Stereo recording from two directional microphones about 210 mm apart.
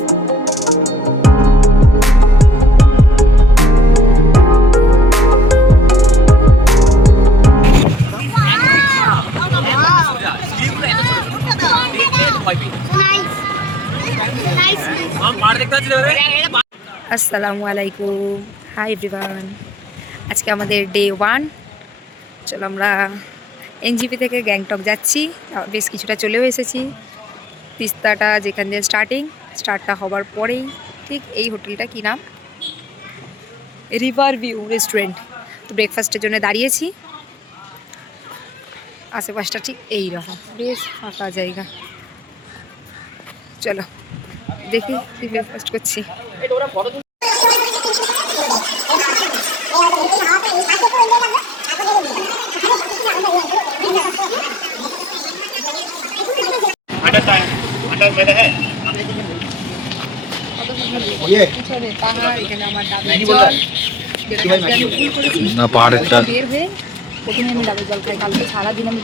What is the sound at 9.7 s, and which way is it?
Music, 45° left (ahead or behind).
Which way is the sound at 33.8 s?
5° right (ahead or behind).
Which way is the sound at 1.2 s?
Centre (ahead or behind).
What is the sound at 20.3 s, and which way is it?
Speech, 5° right (ahead or behind).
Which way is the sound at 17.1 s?
5° right (ahead or behind).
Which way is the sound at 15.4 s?
Centre (ahead or behind).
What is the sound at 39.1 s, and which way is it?
Speech, centre (ahead or behind).